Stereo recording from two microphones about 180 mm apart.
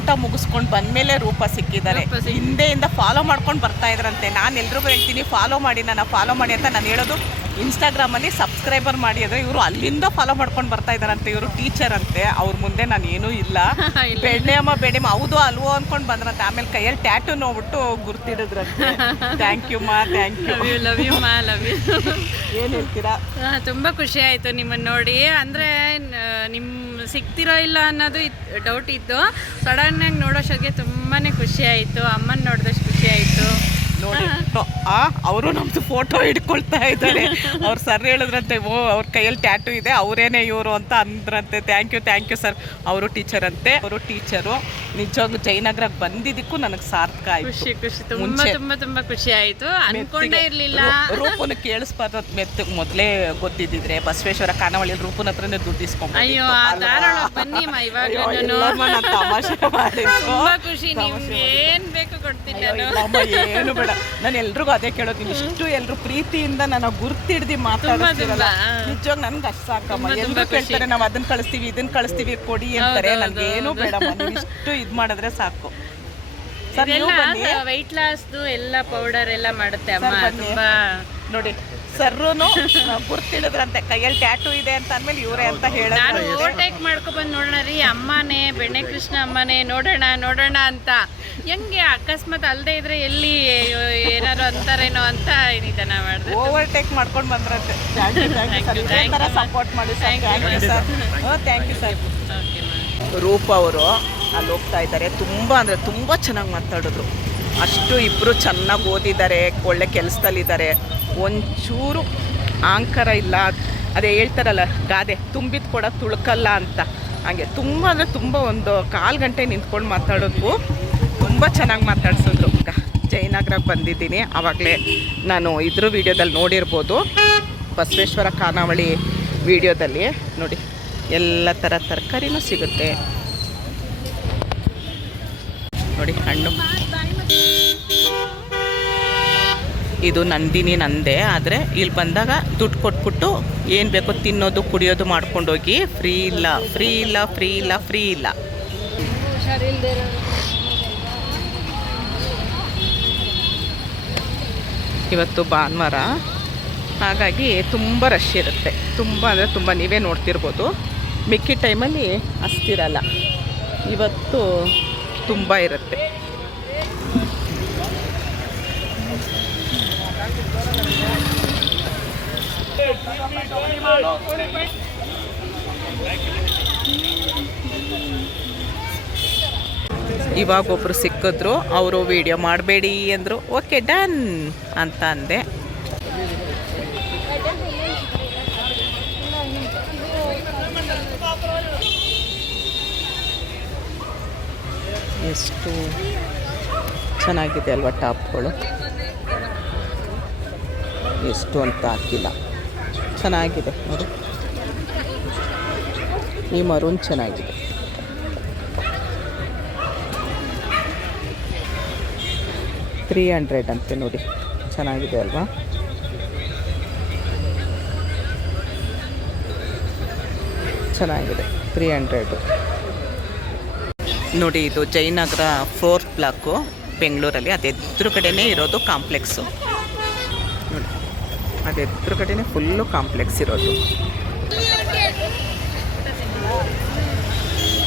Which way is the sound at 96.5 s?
10° left (ahead or behind).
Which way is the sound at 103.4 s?
10° left (ahead or behind).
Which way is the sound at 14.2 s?
5° left (ahead or behind).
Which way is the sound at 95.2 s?
Centre (ahead or behind).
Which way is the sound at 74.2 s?
15° right (ahead or behind).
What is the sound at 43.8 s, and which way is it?
Speech, 10° left (ahead or behind).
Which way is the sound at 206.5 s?
25° left (ahead or behind).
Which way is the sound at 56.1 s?
20° right (ahead or behind).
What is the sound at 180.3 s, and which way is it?
Speech, 10° right (ahead or behind).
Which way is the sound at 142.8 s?
10° right (ahead or behind).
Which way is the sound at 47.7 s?
15° right (ahead or behind).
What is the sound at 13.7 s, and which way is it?
Speech, 15° right (ahead or behind).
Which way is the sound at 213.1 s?
10° left (ahead or behind).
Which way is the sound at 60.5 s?
30° right (ahead or behind).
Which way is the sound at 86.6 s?
Centre (ahead or behind).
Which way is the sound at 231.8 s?
10° right (ahead or behind).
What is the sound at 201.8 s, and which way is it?
Speech, 20° left (ahead or behind).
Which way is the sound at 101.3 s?
20° left (ahead or behind).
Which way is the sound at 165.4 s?
5° right (ahead or behind).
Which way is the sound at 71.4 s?
5° left (ahead or behind).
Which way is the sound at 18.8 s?
15° right (ahead or behind).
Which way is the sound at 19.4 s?
5° left (ahead or behind).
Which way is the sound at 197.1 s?
Centre (ahead or behind).